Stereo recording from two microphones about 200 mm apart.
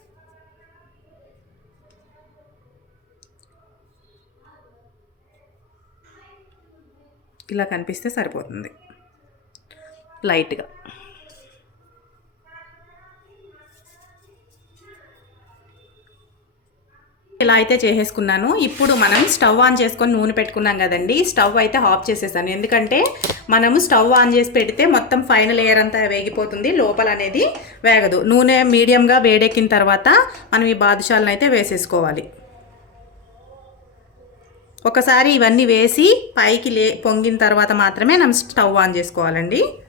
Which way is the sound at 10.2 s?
55° left (ahead or behind).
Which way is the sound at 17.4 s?
65° left (ahead or behind).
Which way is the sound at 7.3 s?
60° left (ahead or behind).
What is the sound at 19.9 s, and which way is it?
A woman's voice, 60° left (ahead or behind).